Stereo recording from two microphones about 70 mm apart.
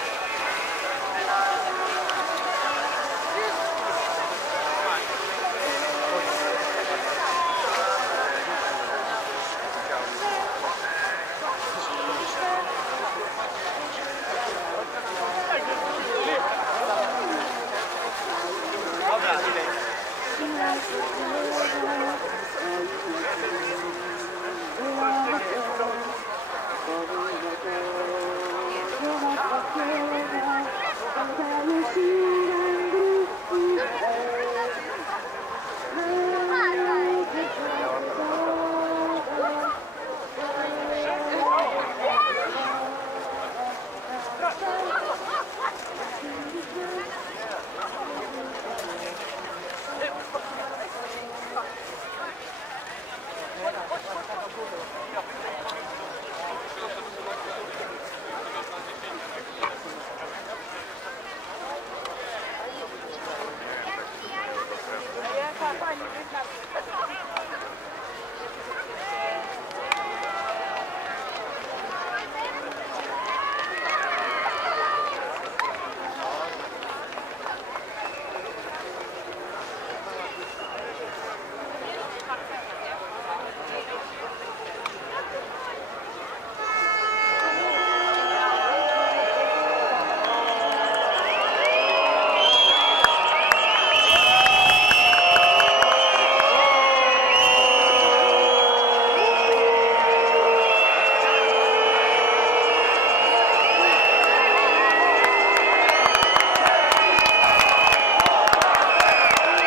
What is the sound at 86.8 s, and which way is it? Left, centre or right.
Wind instrument, right.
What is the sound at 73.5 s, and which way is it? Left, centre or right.
Run, right.